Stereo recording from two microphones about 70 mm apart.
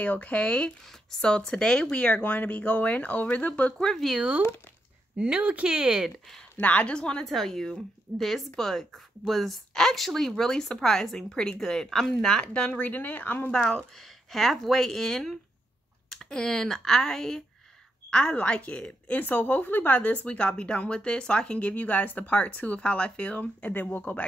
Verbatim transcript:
Okay, so today we are going to be going over the book review, New Kid. Now, I just want to tell you, this book was actually really surprising, pretty good. I'm not done reading it. I'm about halfway in, and I I like it. And so hopefully by this week I'll be done with it so I can give you guys the part two of how I feel, and then we'll go back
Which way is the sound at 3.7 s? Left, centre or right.
Centre.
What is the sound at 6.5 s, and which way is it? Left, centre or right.
A woman's voice, left.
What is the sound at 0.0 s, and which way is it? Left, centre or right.
Speech, left.